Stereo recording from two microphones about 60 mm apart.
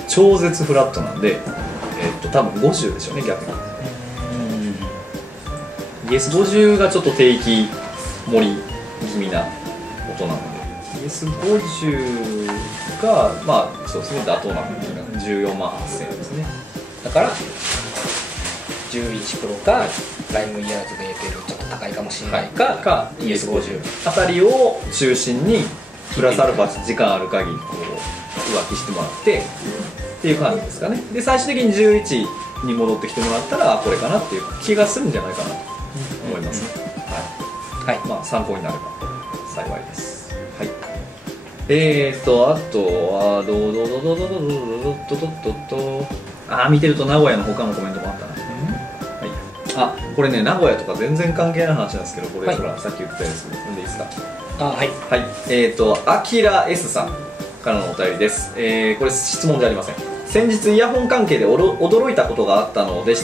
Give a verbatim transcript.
超絶フラットなんで、えー、っと多分ごじゅうでしょうね逆に。イエスごじゅうがちょっと低域盛り気味な音なので、イエスごじゅうがまあそうですね妥当な金額じゅうよんまんはっせんえんですね。だからじゅういちプロかライムイヤーズでエーペルちょっと高いかもしれないか、はい、か イエスごじゅう あたりを中心にプラスアルファ時間ある限りこう浮気してもらってっていう感じですかね。で最終的にじゅういちに戻ってきてもらったらこれかなっていう気がするんじゃないかなと思いますね。はい、はい、まあ参考になれば幸いです。はい。えーとあとはどうどうどうどうどうどうどうどうどうどうああ見てると名古屋の他のコメントもあったな。あ、これね、名古屋とか全然関係ない話なんですけど、これ、はい、ほらさっき言ったやつ読んでいいですか。あ、はい、はい、えっ、ー、とあきら S さんからのお便りです。えー、これ質問じゃありません。先日イヤホン関係で驚いたことがあったので質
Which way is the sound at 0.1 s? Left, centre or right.
Centre.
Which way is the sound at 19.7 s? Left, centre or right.
Centre.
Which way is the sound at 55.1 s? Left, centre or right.
Centre.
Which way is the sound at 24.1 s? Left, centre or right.
Centre.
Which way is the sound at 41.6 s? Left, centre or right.
Centre.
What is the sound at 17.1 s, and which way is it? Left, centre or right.
Speech, centre.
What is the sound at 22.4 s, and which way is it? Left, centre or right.
Speech, centre.